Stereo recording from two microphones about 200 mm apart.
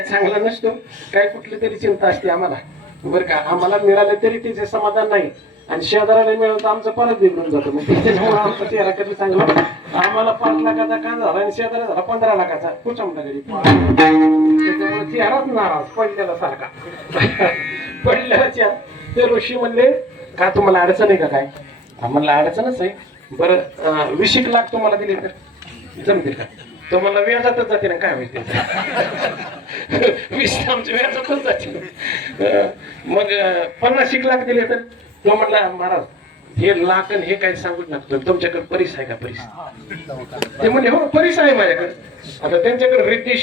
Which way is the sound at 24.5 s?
45° right (ahead or behind).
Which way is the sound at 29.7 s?
45° right (ahead or behind).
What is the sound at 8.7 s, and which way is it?
Speech, 20° right (ahead or behind).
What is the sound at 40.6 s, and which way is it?
Speech, 70° right (ahead or behind).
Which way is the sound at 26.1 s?
65° right (ahead or behind).